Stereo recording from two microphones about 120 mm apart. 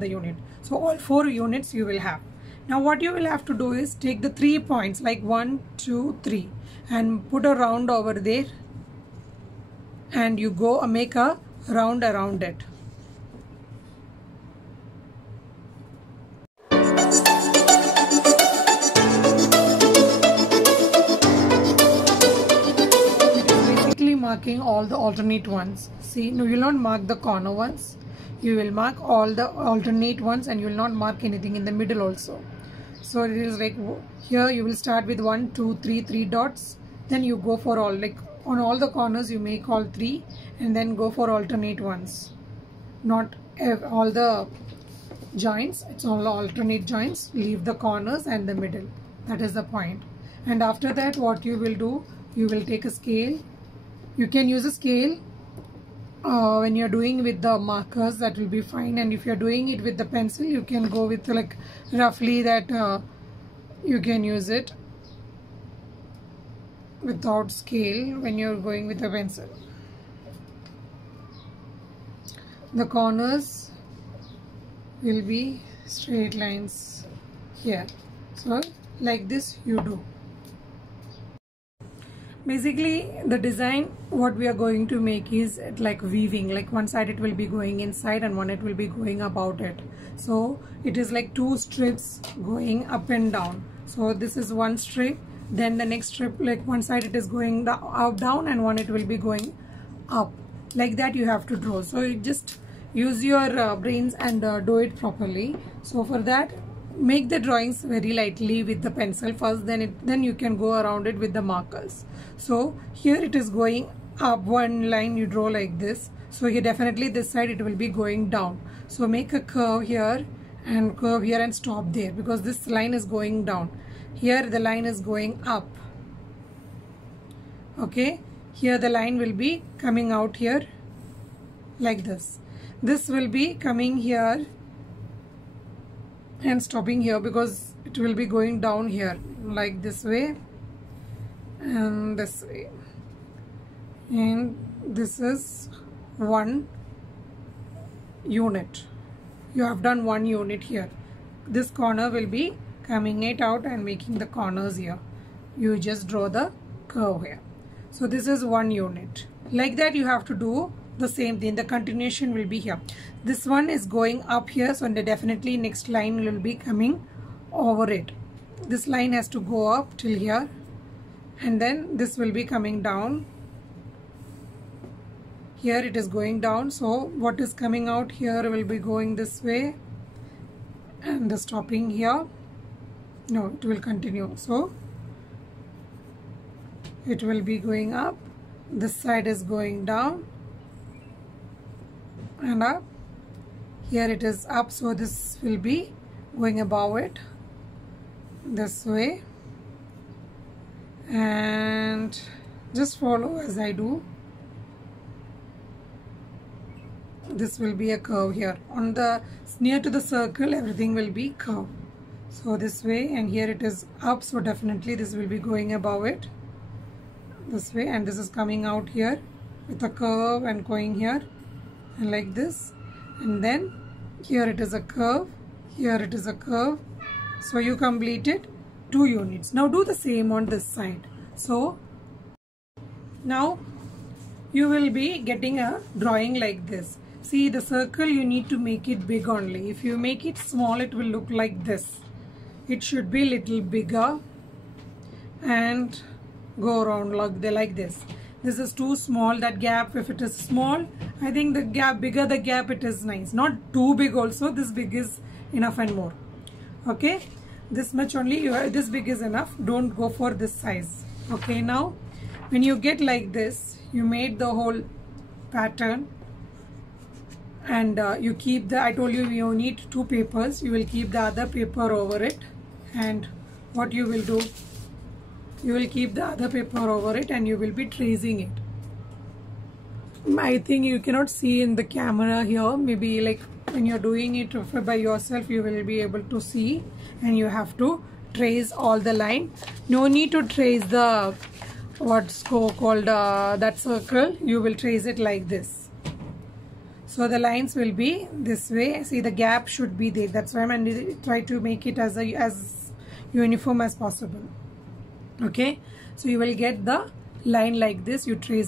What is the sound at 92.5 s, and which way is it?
A woman's voice, 15° left (ahead or behind).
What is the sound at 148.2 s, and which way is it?
A woman's voice, 5° right (ahead or behind).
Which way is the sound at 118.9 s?
5° left (ahead or behind).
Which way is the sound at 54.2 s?
35° right (ahead or behind).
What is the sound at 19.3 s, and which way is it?
Music, centre (ahead or behind).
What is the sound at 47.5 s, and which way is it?
Speech, 25° right (ahead or behind).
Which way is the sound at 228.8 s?
20° left (ahead or behind).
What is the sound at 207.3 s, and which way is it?
A woman's voice, centre (ahead or behind).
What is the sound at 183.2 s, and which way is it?
A woman's voice, centre (ahead or behind).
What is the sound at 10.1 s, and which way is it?
A woman's voice, centre (ahead or behind).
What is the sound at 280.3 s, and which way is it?
A woman's voice, 15° left (ahead or behind).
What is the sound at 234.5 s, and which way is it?
A woman's voice, 5° left (ahead or behind).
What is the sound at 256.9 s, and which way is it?
A woman's voice, 25° left (ahead or behind).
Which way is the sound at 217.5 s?
5° left (ahead or behind).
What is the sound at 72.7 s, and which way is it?
Speech, 30° right (ahead or behind).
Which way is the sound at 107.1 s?
10° left (ahead or behind).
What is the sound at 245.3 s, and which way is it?
A woman's voice, 5° left (ahead or behind).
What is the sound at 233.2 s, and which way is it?
Speech, 5° left (ahead or behind).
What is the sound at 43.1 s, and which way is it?
A woman's voice, 25° right (ahead or behind).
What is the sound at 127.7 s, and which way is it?
A woman's voice, centre (ahead or behind).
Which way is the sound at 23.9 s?
20° right (ahead or behind).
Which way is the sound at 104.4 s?
35° left (ahead or behind).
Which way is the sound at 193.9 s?
Centre (ahead or behind).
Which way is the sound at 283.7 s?
Centre (ahead or behind).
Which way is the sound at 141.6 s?
Centre (ahead or behind).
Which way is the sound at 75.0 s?
25° right (ahead or behind).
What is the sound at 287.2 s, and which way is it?
A woman's voice, 20° left (ahead or behind).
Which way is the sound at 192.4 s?
Centre (ahead or behind).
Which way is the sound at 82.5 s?
15° left (ahead or behind).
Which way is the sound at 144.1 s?
10° left (ahead or behind).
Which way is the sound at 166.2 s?
10° left (ahead or behind).